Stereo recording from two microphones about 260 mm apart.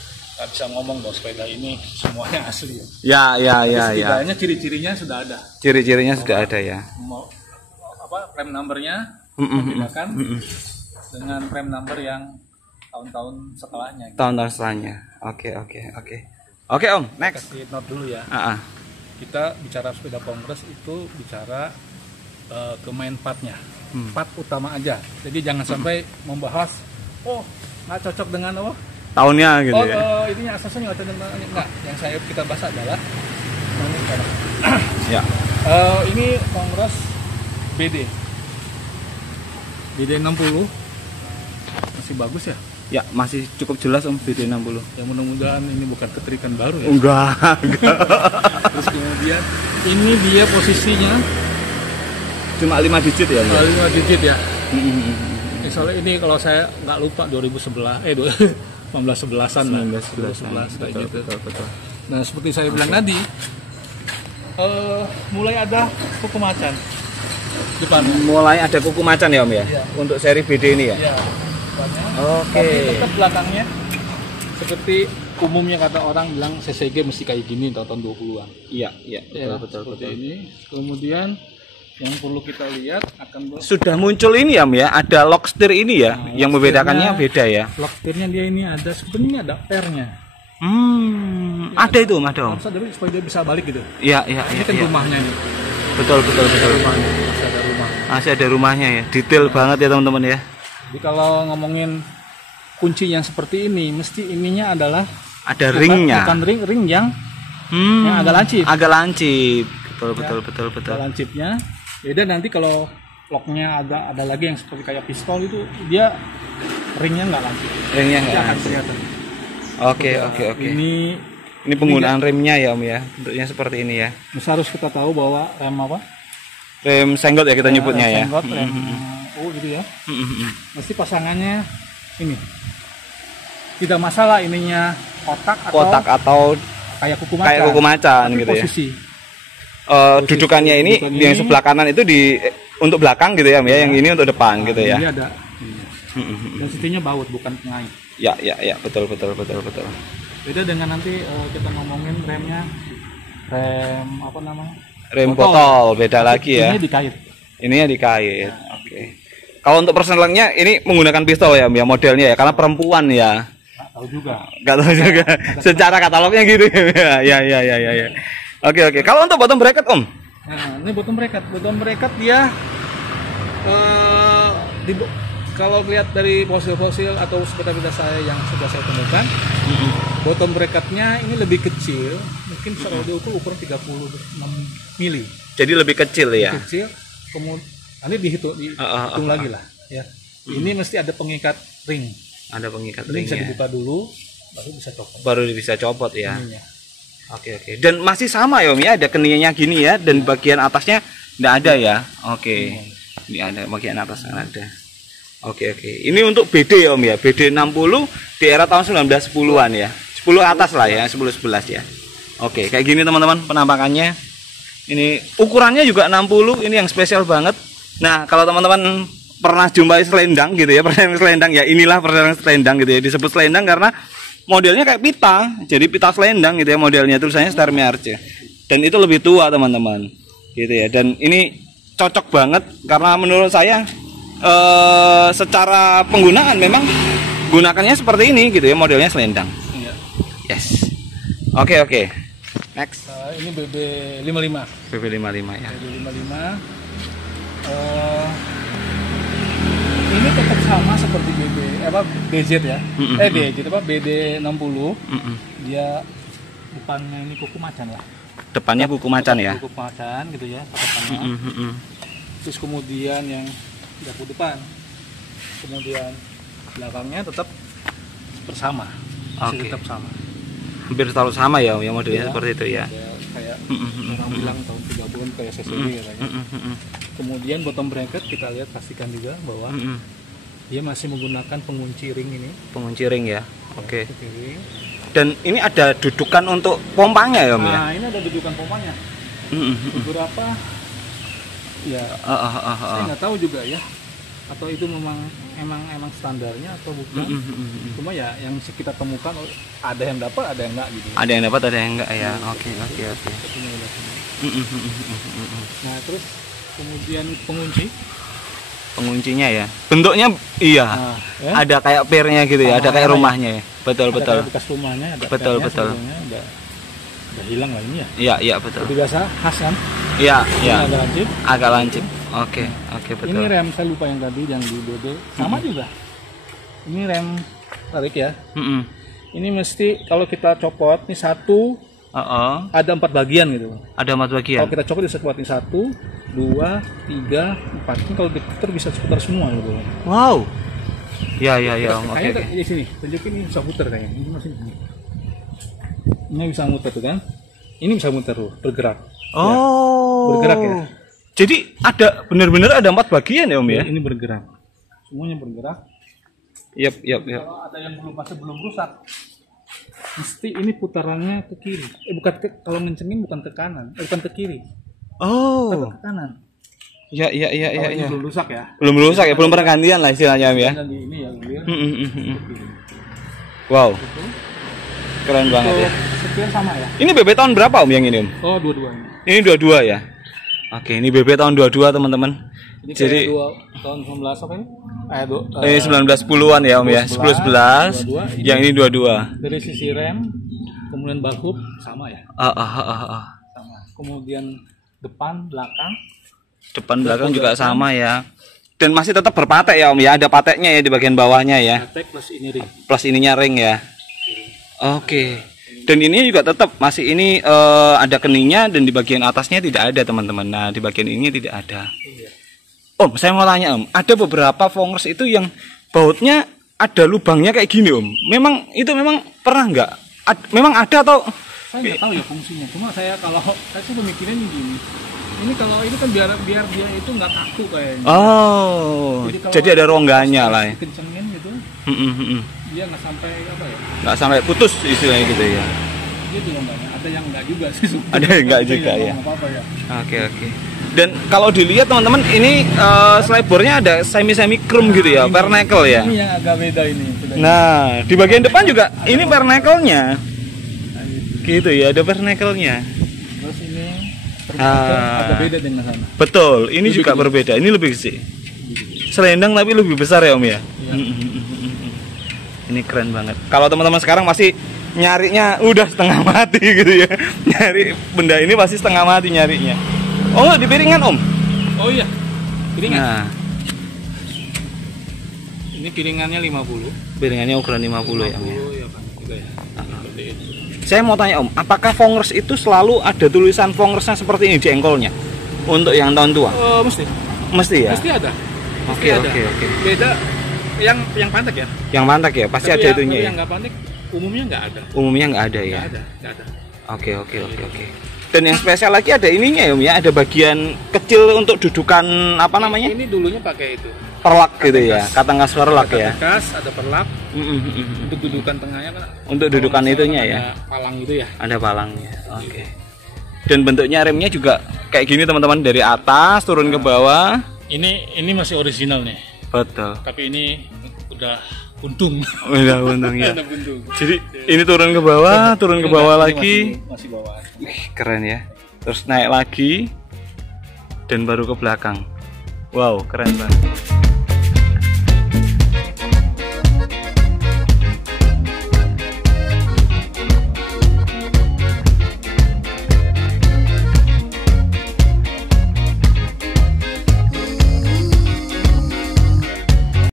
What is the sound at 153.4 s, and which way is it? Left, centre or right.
Vehicle, left.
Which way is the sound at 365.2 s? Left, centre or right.
Centre.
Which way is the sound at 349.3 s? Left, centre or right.
Centre.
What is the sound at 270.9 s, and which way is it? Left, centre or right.
Speech, centre.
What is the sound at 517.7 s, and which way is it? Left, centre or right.
Speech, right.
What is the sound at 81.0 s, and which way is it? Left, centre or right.
Speech, left.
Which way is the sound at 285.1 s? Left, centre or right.
Centre.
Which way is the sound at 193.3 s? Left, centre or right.
Left.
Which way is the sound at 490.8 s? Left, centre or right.
Right.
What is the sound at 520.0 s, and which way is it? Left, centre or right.
Speech, right.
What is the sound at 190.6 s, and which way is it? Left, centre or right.
Speech, left.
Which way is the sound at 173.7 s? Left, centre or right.
Left.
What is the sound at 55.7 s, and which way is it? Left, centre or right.
Speech, left.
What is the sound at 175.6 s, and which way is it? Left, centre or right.
Speech, left.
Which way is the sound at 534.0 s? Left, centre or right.
Centre.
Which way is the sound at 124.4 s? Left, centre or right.
Left.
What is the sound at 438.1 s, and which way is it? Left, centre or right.
Speech, centre.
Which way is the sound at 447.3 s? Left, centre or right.
Centre.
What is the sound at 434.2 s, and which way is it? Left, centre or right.
Speech, centre.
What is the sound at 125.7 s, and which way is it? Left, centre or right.
Sizzle, centre.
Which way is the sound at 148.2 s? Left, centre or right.
Centre.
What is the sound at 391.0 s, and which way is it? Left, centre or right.
Speech, left.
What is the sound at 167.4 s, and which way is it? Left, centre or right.
A man's voice, centre.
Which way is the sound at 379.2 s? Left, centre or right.
Centre.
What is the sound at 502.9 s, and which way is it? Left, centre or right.
Speech, right.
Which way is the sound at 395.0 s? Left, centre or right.
Centre.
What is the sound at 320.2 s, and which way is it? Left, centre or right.
Speech, centre.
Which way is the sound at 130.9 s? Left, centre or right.
Left.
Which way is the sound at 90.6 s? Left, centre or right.
Centre.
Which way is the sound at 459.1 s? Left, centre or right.
Centre.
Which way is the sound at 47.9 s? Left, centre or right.
Centre.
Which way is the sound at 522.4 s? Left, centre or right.
Centre.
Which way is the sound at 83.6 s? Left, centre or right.
Centre.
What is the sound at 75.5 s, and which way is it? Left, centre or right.
Speech, left.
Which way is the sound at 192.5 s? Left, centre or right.
Centre.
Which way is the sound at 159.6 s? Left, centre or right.
Centre.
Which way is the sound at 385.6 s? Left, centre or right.
Centre.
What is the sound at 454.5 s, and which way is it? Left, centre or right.
Speech, centre.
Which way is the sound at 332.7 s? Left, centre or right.
Left.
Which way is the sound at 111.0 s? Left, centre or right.
Left.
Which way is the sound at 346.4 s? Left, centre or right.
Left.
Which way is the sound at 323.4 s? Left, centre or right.
Left.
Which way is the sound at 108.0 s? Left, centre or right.
Left.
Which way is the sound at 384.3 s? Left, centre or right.
Centre.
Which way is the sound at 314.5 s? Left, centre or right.
Left.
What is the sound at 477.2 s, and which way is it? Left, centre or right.
Speech, centre.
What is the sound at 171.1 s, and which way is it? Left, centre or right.
Speech, left.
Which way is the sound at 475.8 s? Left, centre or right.
Right.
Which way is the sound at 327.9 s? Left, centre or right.
Left.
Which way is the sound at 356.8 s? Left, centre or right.
Centre.